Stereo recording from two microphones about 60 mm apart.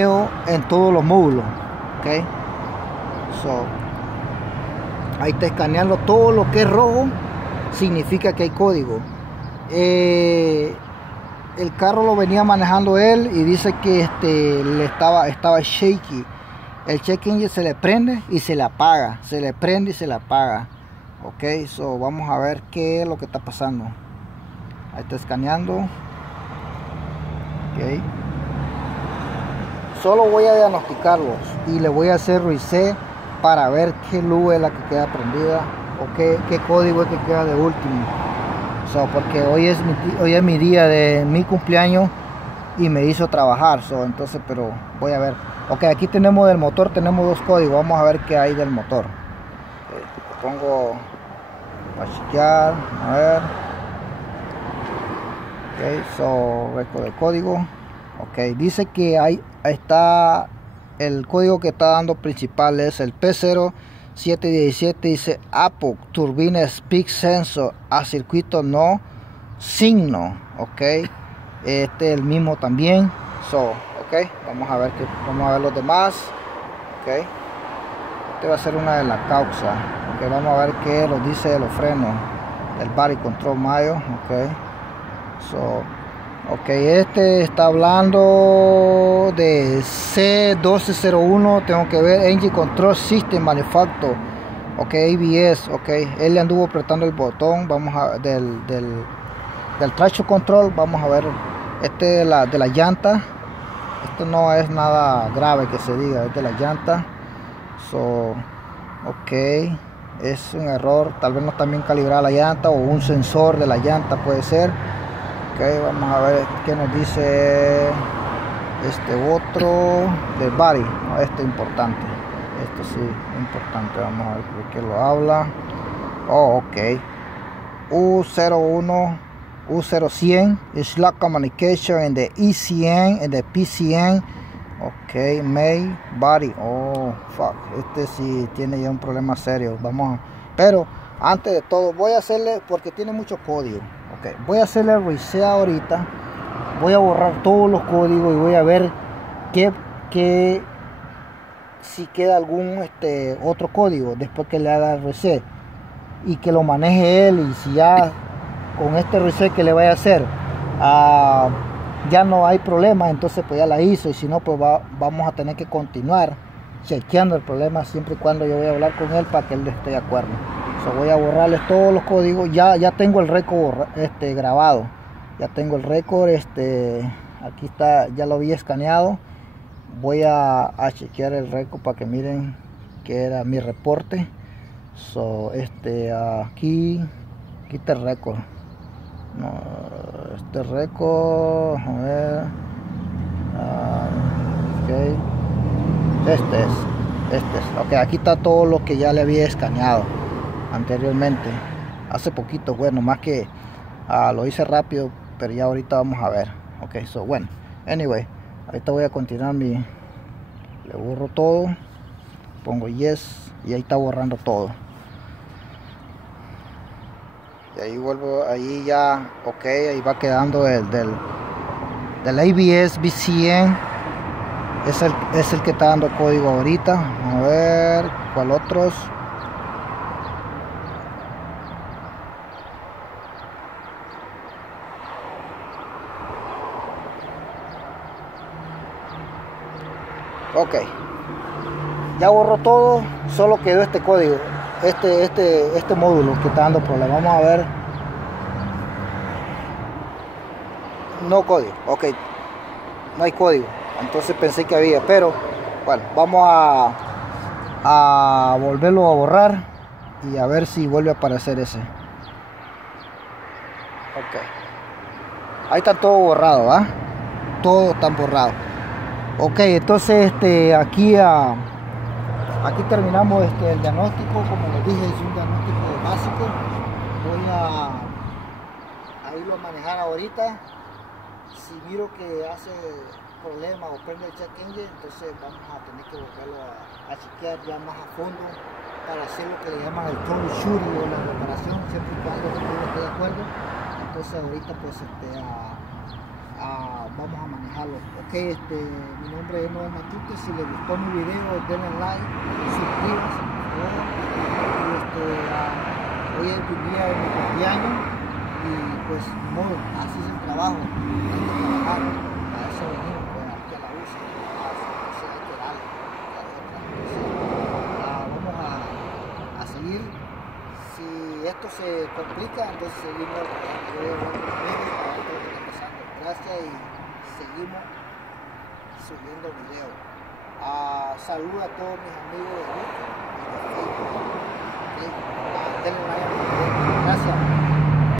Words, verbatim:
en todos los módulos. Okay. So, ahí está escaneando todo lo que es rojo, significa que hay código. Eh, el carro lo venía manejando él y dice que este le estaba estaba shaky. El check engine se le prende y se le apaga, se le prende y se le apaga. Ok, so vamos a ver qué es lo que está pasando. Ahí está escaneando. Ok, solo voy a diagnosticarlos y le voy a hacer reset para ver qué luz es la que queda prendida o qué, qué código es que queda de último. So, porque hoy es, mi, hoy es mi día de mi cumpleaños y me hizo trabajar. So, entonces, pero voy a ver. Ok, aquí tenemos del motor, tenemos dos códigos. Vamos a ver qué hay del motor. Okay, lo pongo para chequear. A ver. Ok, so, récord de código. Ok, dice que hay, está el código que está dando principal es el P cero siete diecisiete. Dice Apple Turbine Speed Sensor a circuito no signo. Ok, este es el mismo también. So, ok, vamos a ver que vamos a ver los demás. Ok, este va a ser una de las causas. Ok, vamos a ver qué nos dice de los frenos, el body control mayo. Ok, so, ok, este está hablando de C doce cero uno. Tengo que ver Engine Control System Manufacturer. Ok, A B S. Ok, él le anduvo apretando el botón. Vamos a del del, del traction control. Vamos a ver este de la de la llanta. Esto no es nada grave que se diga, es de la llanta. So, ok, es un error. Tal vez no está bien calibrada la llanta o un sensor de la llanta puede ser. Ok, vamos a ver qué nos dice este otro de body. No, este es importante. Esto sí, importante. Vamos a ver de qué lo habla. Oh, ok. U cero uno, U cero cien is lock communication in the E C N and the P C N. Ok, May body. Oh, fuck. Este sí tiene ya un problema serio. Vamos a... Pero antes de todo voy a hacerle, porque tiene mucho código. Ok, voy a hacerle el reset ahorita. Voy a borrar todos los códigos y voy a ver qué, qué si queda algún este otro código después que le haga el reset y que lo maneje él. Y si ya con este reset que le vaya a hacer uh, ya no hay problema, entonces pues ya la hizo. Y si no, pues va, vamos a tener que continuar chequeando el problema siempre y cuando yo voy a hablar con él para que él esté de acuerdo. So, voy a borrarles todos los códigos. Ya, ya tengo el récord este, grabado. Ya tengo el récord. Este, aquí está, ya lo había escaneado. Voy a, a chequear el récord para que miren que era mi reporte. So, este, aquí, aquí está el récord. No, este récord, a ver, uh, okay. Este es, este es, ok, aquí está todo lo que ya le había escaneado anteriormente, hace poquito, bueno, más que uh, lo hice rápido, pero ya ahorita vamos a ver, ok, so, bueno, anyway, ahorita voy a continuar mi, le borro todo, pongo yes, y ahí está borrando todo. Y ahí vuelvo, ahí ya, ok, ahí va quedando el del, del A B S B cien. Es el, es el que está dando código ahorita. A ver, ¿cuál otros? Ok. Ya borró todo, solo quedó este código. Este, este, este módulo que está dando problema. Vamos a ver. No código, ok. No hay código. Entonces pensé que había, pero bueno, vamos a, a volverlo a borrar y a ver si vuelve a aparecer ese. Ok. Ahí está todo borrado, ¿ah? Todo está borrado. Ok, entonces este aquí a Aquí terminamos este, el diagnóstico. Como les dije, es un diagnóstico básico. Voy a, a irlo a manejar ahorita. Si miro que hace problema o prende el check engine, entonces vamos a tener que volverlo a, a chequear ya más a fondo para hacer lo que le llaman el troubleshooting o la reparación, siempre y cuando uno esté de acuerdo. Entonces ahorita pues este, a, a, vamos a manejarlo. Ok, este, mi nombre es Noel Matute. Si les gustó mi video, denle like, suscríbanse por favor. Y este, a, hoy es mi día de mi cumpleaños y pues modo, así es el trabajo, hay que trabajar, a eso venimos, pues aquí a la U C I, entonces hay que darle, entonces, ah, vamos a, a seguir. Si esto se complica, entonces seguimos, yo voy a ver con amigos para ver lo que está pasando. Gracias y seguimos subiendo videos. Ah, saludo a todos mis amigos de YouTube y de Facebook. Okay. Ah, denle like a mi video. Gracias.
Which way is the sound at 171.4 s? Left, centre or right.
Left.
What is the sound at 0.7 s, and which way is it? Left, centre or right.
Speech, left.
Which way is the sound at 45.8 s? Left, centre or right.
Left.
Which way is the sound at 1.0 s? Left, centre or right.
Left.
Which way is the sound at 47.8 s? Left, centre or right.
Left.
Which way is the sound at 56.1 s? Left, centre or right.
Left.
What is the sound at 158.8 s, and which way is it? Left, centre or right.
Speech, left.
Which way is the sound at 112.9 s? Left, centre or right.
Left.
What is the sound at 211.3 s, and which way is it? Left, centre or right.
Speech, left.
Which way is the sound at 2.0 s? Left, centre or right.
Left.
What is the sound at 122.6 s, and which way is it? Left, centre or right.
Speech, left.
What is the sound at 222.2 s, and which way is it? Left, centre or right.
Speech, centre.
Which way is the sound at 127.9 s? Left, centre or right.
Left.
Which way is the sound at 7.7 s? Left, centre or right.
Left.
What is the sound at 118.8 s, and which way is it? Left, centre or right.
Speech, left.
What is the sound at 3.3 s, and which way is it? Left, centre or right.
Speech, left.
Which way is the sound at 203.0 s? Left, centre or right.
Centre.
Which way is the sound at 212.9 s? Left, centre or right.
Left.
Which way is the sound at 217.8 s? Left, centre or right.
Centre.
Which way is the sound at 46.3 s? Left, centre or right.
Left.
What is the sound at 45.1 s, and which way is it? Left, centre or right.
Vehicle, left.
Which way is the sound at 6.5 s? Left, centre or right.
Left.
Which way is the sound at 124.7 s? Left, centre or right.
Left.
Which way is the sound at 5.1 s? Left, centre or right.
Left.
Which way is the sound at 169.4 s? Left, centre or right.
Left.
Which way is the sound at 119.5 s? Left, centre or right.
Left.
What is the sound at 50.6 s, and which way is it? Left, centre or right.
Speech, left.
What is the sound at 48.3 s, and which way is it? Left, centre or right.
Speech, left.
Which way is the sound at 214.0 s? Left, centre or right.
Left.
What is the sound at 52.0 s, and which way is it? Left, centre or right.
Speech, left.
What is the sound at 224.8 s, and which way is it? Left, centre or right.
Speech, centre.